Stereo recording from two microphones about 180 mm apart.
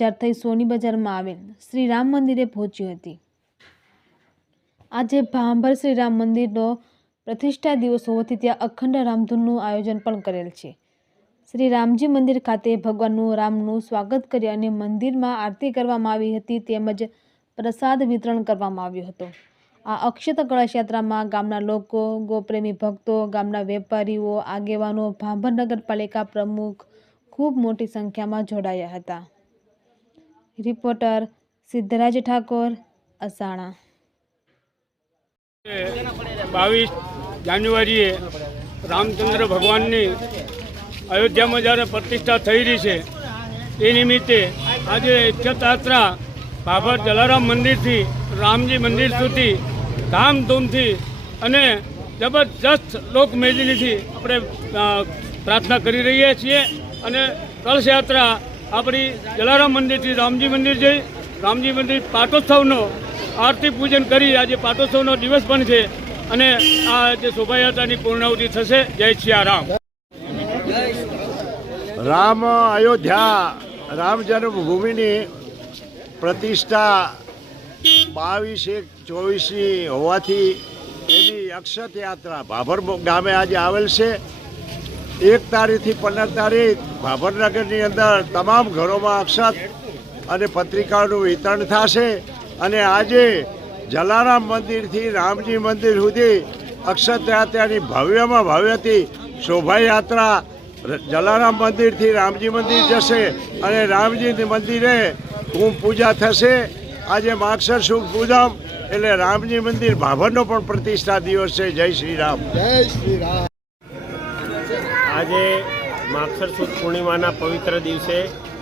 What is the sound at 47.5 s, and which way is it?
A man's voice, centre (ahead or behind).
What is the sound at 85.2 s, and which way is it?
A man's voice, 5° left (ahead or behind).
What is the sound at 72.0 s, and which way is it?
A man's voice, centre (ahead or behind).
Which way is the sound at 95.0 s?
Centre (ahead or behind).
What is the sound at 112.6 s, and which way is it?
Speech, 50° left (ahead or behind).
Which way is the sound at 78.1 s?
10° left (ahead or behind).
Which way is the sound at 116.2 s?
10° left (ahead or behind).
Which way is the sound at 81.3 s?
5° left (ahead or behind).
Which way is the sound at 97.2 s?
5° left (ahead or behind).